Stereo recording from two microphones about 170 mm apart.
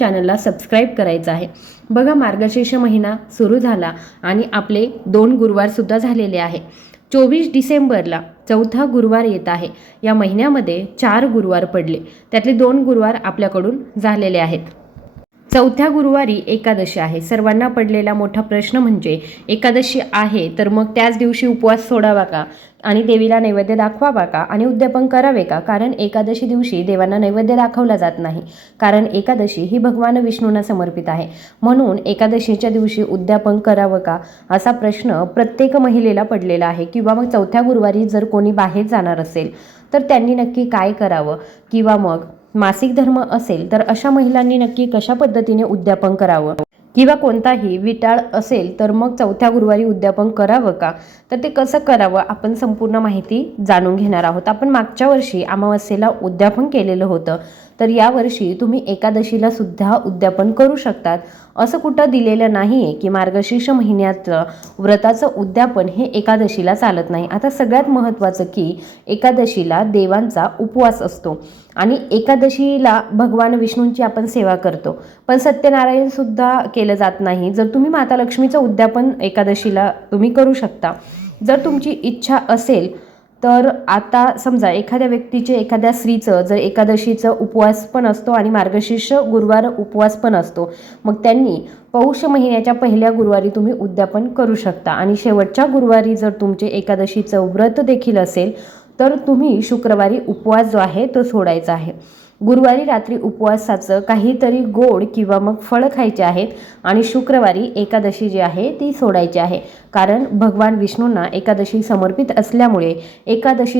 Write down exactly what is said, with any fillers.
चॅनलला सबस्क्राईब करायचं आहे. बघा, मार्गशीर्ष महिना सुरू झाला आणि आपले दोन गुरुवारसुद्धा झालेले आहे. चोवीस डिसेंबरला चौथा गुरुवार येत आहे. या महिन्यामध्ये चार गुरुवार पडले, त्यातले दोन गुरुवार आपल्याकडून झालेले आहेत. चौथ्या गुरुवारी एकादशी आहे. सर्वांना पडलेला मोठा प्रश्न म्हणजे एकादशी आहे तर मग त्याच दिवशी उपवास सोडावा का आणि देवीला नैवेद्य दाखवावा का आणि उद्यापन करावे का? कारण एकादशी दिवशी देवांना नैवेद्य दाखवला जात नाही, कारण एकादशी ही भगवान विष्णूंना समर्पित आहे. म्हणून एकादशीच्या दिवशी उद्यापन करावं का असा प्रश्न प्रत्येक महिलेला पडलेला आहे. किंवा मग चौथ्या गुरुवारी जर कोणी बाहेर जाणार असेल तर त्यांनी नक्की काय करावं, किंवा मग मासिक धर्म असेल तर अशा महिलांनी नक्की कशा पद्धतीने उद्यापन करावं, किंवा कोणताही विटाळ असेल तर मग चौथ्या गुरुवारी उद्यापन करावं का, तर ते कसं करावं आपण संपूर्ण माहिती जाणून घेणार आहोत. आपण मागच्या वर्षी अमावस्येला उद्यापन केलेलं होतं, तर यावर्षी तुम्ही एकादशीला सुद्धा उद्यापन करू शकतात. असं कुठं दिलेलं नाही आहे की मार्गशीर्ष महिन्याचं व्रताचं उद्यापन हे एकादशीला चालत नाही. आता सगळ्यात महत्त्वाचं की एकादशीला देवांचा उपवास असतो आणि एकादशीला भगवान विष्णूंची आपण सेवा करतो, पण सत्यनारायणसुद्धा केलं जात नाही. जर तुम्ही माता लक्ष्मीचं उद्यापन एकादशीला तुम्ही करू शकता जर तुमची इच्छा असेल तर. आता समजा एखाद्या व्यक्तीचे, एखाद्या स्त्रीचं जर एकादशीचं उपवास पण असतो आणि मार्गशीर्ष गुरुवार उपवास पण असतो, मग त्यांनी पौष महिन्याच्या पहिल्या गुरुवारी तुम्ही उद्यापन करू शकता आणि शेवटच्या गुरुवारी जर तुमचे एकादशीचं व्रत देखील असेल तर तुम्ही शुक्रवारी उपवास जो आहे तो सोडायचा आहे. गुरुवारी रात्री उपवासाचं काहीतरी गोड किंवा मग फळं खायचे आहेत आणि शुक्रवारी एकादशी जी आहे ती सोडायची आहे. कारण भगवान विष्णूंना एकादशी समर्पित असल्यामुळे एकादशी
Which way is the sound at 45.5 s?
20° right (ahead or behind).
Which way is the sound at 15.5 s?
15° right (ahead or behind).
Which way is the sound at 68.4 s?
15° left (ahead or behind).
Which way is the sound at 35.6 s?
10° left (ahead or behind).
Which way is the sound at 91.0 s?
10° left (ahead or behind).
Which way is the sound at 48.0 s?
20° left (ahead or behind).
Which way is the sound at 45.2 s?
20° right (ahead or behind).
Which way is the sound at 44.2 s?
20° right (ahead or behind).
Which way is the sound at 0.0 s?
10° left (ahead or behind).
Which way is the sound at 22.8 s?
10° right (ahead or behind).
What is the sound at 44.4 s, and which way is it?
A woman's voice, 50° right (ahead or behind).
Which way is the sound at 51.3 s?
20° left (ahead or behind).